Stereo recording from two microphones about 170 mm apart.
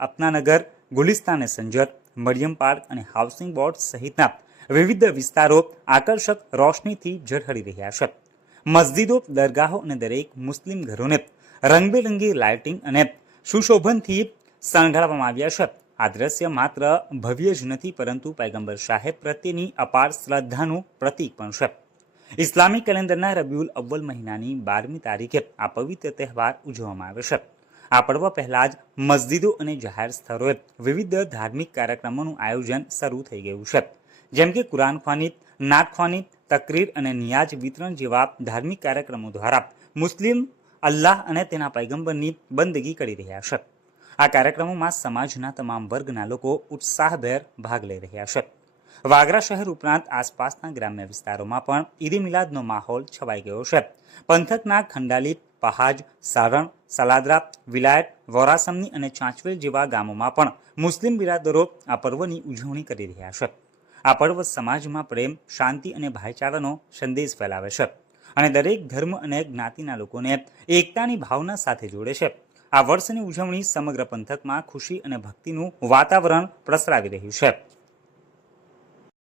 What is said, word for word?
Apnanagar, Gulistan એસેન્જર, Mariam park અને housing board સહિતના વિવિધ વિસ્તારો આકર્ષક રોશનીથી ઝળહળી રહ્યા છે. મસ્જિદો, દરગાહો અને દરેક મુસ્લિમ ઘરોને રંગબેરંગી લાઇટિંગ અને સુશોભનથી શણગારવામાં આવ્યા છે. આ દ્રશ્ય માત્ર ભવ્ય જ નથી, પરંતુ પૈગંબર સાહેબ પ્રત્યેની અપાર શ્રદ્ધાનું પ્રતીક પણ છે. ઇસ્લામિક કેલેન્ડરના રબીઉલ અવ્વલ મહિનાની બારમી તારીખે આ પવિત્ર તહેવાર ઉજવવામાં આવે છે. આ પર્વ પહેલા જ મસ્જિદો અને જાહેર સ્થળોએ વિવિધ ધાર્મિક કાર્યક્રમોનું આયોજન શરૂ થઈ ગયું છે, જેમ કે કુરાન ખ્વાની, નાતખ્વાની, તકરીર અને નિયાજ વિતરણ જેવા ધાર્મિક કાર્યક્રમો દ્વારા મુસ્લિમ અલ્લાહ અને તેના પૈગંબરની બંદગી કરી રહ્યા છે. આ કાર્યક્રમોમાં સમાજના તમામ વર્ગના લોકો ઉત્સાહભેર ભાગ લઈ રહ્યા છે. વાગરા શહેર ઉપરાંત આસપાસના ગ્રામ્ય વિસ્તારોમાં પણ ઈદ મિલાદનો માહોલ છવાઈ ગયો છે. પંથકના ખંડાલી, પહાજ, સારણ, સલાદરા, વિલાયત, વોરાસમની અને ચાંચવેલ જેવા ગામોમાં પણ મુસ્લિમ બિરાદરો આ પર્વની ઉજવણી કરી રહ્યા છે. આ પર્વ સમાજમાં પ્રેમ, શાંતિ અને ભાઈચારાનો સંદેશ ફેલાવે છે અને દરેક ધર્મ અને જ્ઞાતિના લોકોને એકતાની ભાવના સાથે જોડે છે. આ વર્ષની ઉજવણી સમગ્ર પંથકમાં ખુશી અને ભક્તિનું વાતાવરણ પ્રસરાવી રહ્યું છે.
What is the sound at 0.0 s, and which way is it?
Speech, 15° right (ahead or behind).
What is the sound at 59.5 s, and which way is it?
Speech, 20° right (ahead or behind).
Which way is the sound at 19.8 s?
20° right (ahead or behind).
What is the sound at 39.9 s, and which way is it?
A man's voice, 15° right (ahead or behind).